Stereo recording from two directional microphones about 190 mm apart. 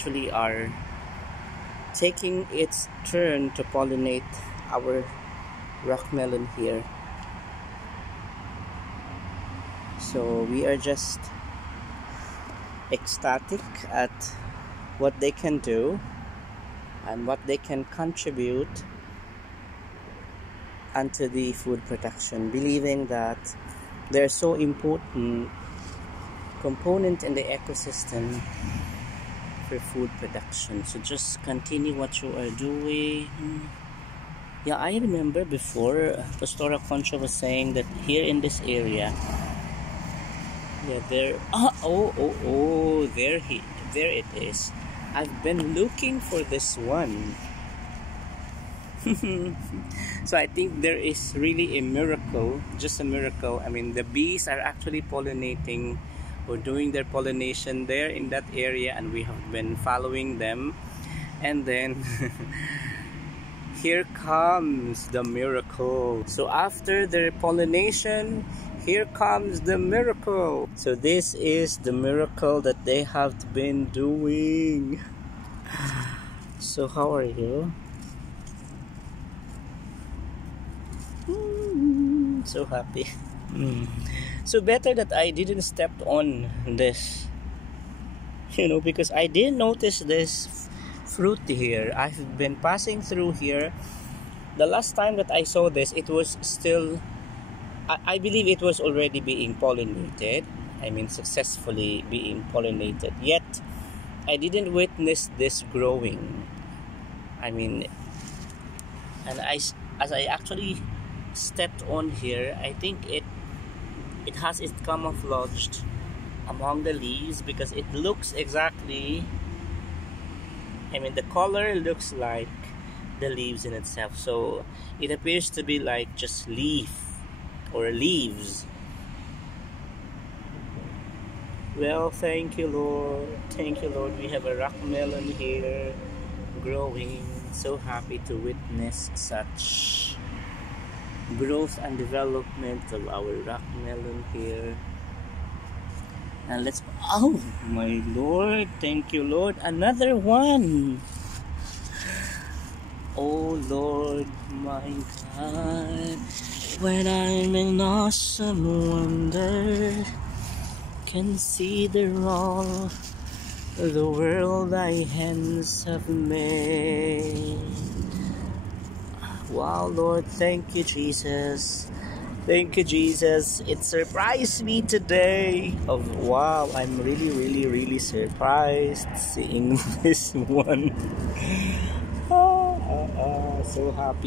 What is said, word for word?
actually are taking its turn to pollinate our rock melon here. So we are just ecstatic at what they can do and what they can contribute onto the food production, believing that they're so important component in the ecosystem for food production. So just continue what you are doing. Yeah, I remember before Pastora Concha was saying that here in this area, yeah, there. Ah, oh, oh, oh, there he, there it is. I've been looking for this one. So I think there is really a miracle, just a miracle. I mean, the bees are actually pollinating or doing their pollination there in that area, and we have been following them. And then here comes the miracle. So after their pollination, here comes the miracle. So this is the miracle that they have been doing. So how are you? Mm, so happy. Mm. So better that I didn't step on this, you know, because I didn't notice this fruit here. I've been passing through here. The last time that I saw this, it was still, I, I believe it was already being pollinated. I mean, successfully being pollinated. Yet, I didn't witness this growing. I mean, and I, as I actually stepped on here, I think it it has it camouflaged among the leaves, because it looks exactly, I mean, the color looks like the leaves in itself. So it appears to be like just leaf or leaves. Well, thank you, Lord. Thank you, Lord. We have a rock melon here growing. So happy to witness such growth and development of our rock melon here. And let's, oh my Lord, thank you, Lord, another one. Oh Lord, my God, when I'm in awesome wonder, consider all the world thy hands have made. Wow, Lord, thank you, Jesus. Thank you, Jesus. It surprised me today. Of wow, I'm really, really, really surprised seeing this one. Oh, oh, oh, so happy.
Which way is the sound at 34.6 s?
20° left (ahead or behind).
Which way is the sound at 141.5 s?
10° left (ahead or behind).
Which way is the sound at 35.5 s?
30° left (ahead or behind).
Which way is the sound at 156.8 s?
5° left (ahead or behind).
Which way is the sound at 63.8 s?
5° left (ahead or behind).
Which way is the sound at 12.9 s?
5° right (ahead or behind).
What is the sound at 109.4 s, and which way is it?
Speech, centre (ahead or behind).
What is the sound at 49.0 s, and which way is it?
Speech, 20° left (ahead or behind).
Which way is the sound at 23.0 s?
10° left (ahead or behind).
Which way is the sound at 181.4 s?
40° left (ahead or behind).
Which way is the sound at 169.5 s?
10° left (ahead or behind).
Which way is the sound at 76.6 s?
25° left (ahead or behind).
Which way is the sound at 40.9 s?
35° left (ahead or behind).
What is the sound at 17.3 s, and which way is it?
Speech, centre (ahead or behind).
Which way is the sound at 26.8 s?
10° left (ahead or behind).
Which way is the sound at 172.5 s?
25° left (ahead or behind).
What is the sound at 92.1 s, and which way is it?
Speech, 15° left (ahead or behind).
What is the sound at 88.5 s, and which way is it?
Speech, 40° left (ahead or behind).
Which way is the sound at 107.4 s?
15° left (ahead or behind).